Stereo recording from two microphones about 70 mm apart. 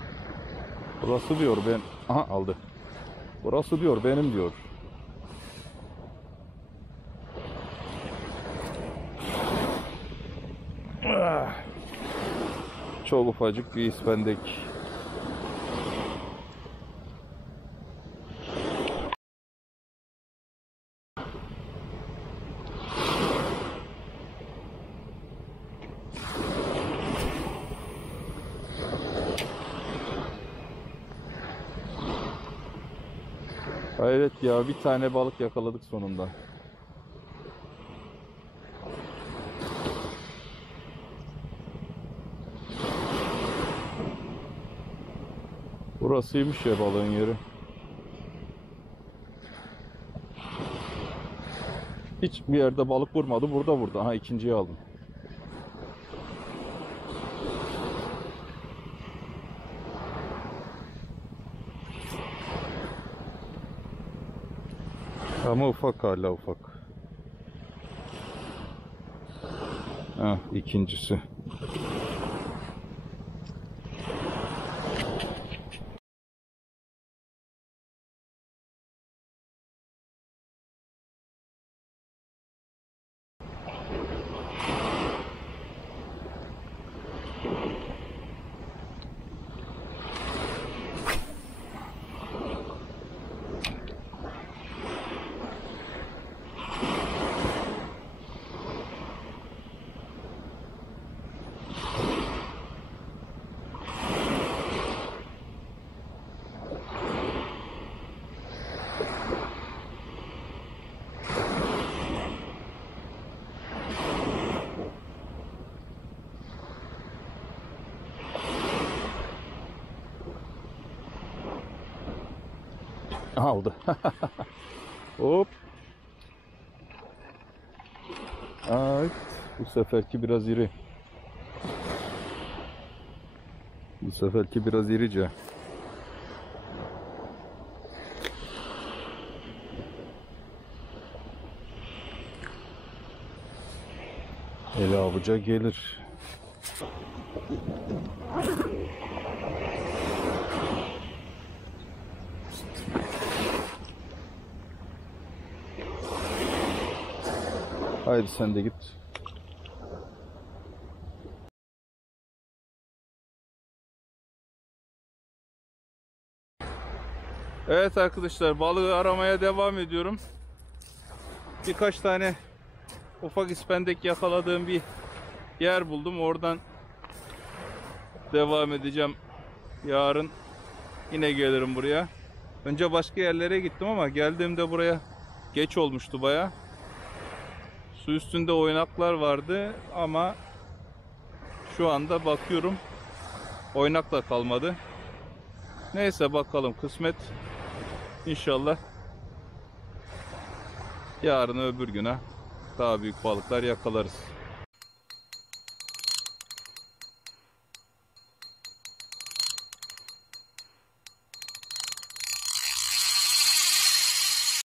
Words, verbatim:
Burası diyor ben... Aha aldı. Burası diyor benim diyor. Çok ufacık bir ispendek. Hayret ya, bir tane balık yakaladık sonunda. Burasıymış ya balığın yeri. Hiçbir yerde balık vurmadı, burada vurdu. Ha, ikinciyi aldım. Ama ufak, hala ufak. Ha, ikincisi. Aldı. Hop. Evet. Bu seferki biraz iri. Bu seferki biraz irice. Ele avuca gelir. Haydi sen de git. Evet arkadaşlar, balığı aramaya devam ediyorum. Birkaç tane ufak ispendek yakaladığım bir yer buldum. Oradan devam edeceğim. Yarın yine gelirim buraya. Önce başka yerlere gittim ama geldiğimde buraya geç olmuştu bayağı. Su üstünde oynaklar vardı ama şu anda bakıyorum oynak da kalmadı. Neyse bakalım, kısmet inşallah yarın öbür güne daha büyük balıklar yakalarız.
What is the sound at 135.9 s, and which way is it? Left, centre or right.
Vehicle, centre.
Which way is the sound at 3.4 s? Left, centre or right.
Left.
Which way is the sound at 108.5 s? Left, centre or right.
Left.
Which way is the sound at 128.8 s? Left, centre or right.
Left.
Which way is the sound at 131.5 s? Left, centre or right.
Left.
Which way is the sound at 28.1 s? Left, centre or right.
Left.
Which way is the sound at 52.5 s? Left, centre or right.
Centre.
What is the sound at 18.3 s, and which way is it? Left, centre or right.
Waves, centre.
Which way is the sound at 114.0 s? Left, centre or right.
Centre.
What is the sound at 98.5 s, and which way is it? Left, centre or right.
Vehicle, centre.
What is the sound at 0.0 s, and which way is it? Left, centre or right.
Vehicle, left.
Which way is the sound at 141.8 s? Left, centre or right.
Centre.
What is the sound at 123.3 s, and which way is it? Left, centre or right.
Speech, centre.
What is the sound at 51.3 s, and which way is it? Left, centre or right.
Vehicle, left.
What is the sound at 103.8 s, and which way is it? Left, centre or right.
Waves, centre.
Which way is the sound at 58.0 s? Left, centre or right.
Left.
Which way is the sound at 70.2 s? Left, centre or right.
Centre.